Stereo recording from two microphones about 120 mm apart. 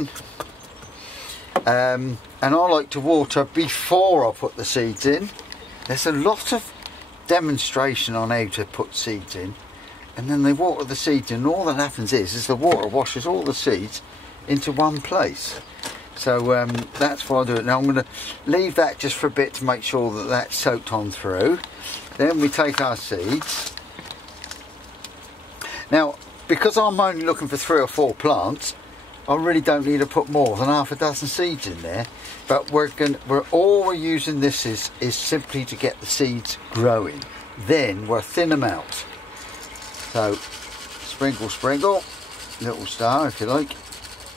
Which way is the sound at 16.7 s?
Centre (ahead or behind).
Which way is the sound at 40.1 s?
5° left (ahead or behind).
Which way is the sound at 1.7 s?
15° left (ahead or behind).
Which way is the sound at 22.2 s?
15° left (ahead or behind).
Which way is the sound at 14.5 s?
15° left (ahead or behind).